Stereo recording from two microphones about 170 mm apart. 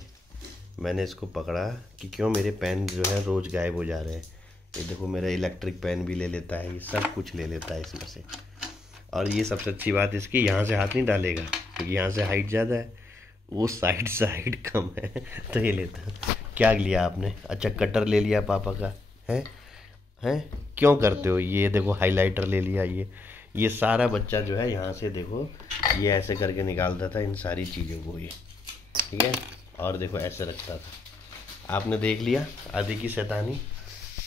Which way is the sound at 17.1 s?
Centre (ahead or behind).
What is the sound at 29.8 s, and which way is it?
Speech, 15° left (ahead or behind).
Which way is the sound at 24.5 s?
20° left (ahead or behind).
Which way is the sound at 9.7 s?
10° right (ahead or behind).